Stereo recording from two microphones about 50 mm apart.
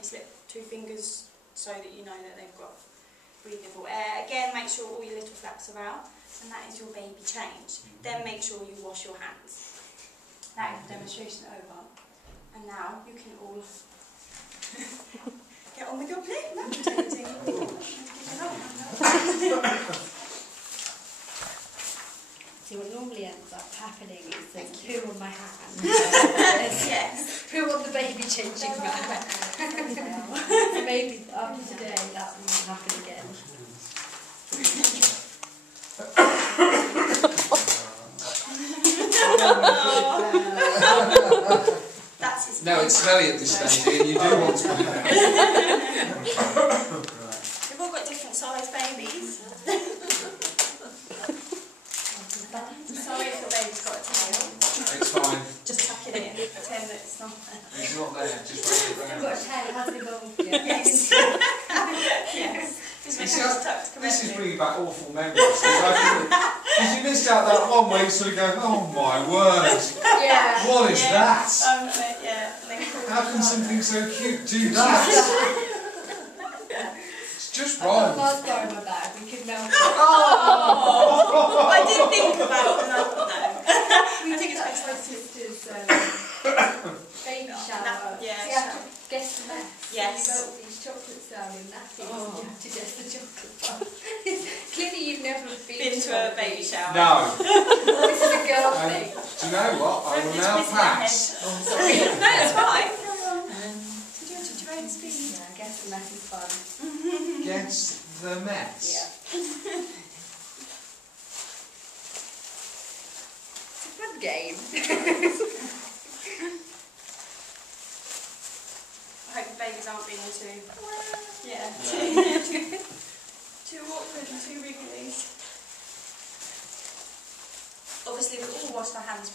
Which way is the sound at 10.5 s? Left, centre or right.
Centre.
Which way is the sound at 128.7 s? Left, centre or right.
Centre.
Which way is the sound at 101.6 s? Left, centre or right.
Centre.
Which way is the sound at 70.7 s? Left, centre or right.
Centre.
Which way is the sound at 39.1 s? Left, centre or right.
Centre.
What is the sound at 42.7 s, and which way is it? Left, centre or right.
A woman's voice, centre.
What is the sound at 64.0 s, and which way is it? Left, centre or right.
Speech, centre.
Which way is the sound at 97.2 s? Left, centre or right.
Centre.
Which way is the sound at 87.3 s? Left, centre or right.
Centre.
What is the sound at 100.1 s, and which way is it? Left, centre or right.
A woman's voice, centre.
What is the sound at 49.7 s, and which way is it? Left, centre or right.
Dog, centre.